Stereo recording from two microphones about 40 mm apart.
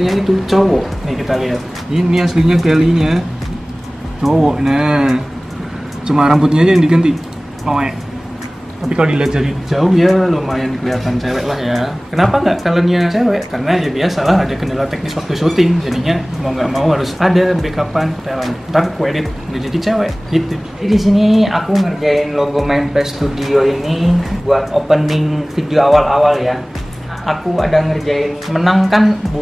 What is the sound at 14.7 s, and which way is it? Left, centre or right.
Speech, centre.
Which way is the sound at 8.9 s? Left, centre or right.
Right.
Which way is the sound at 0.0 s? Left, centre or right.
Centre.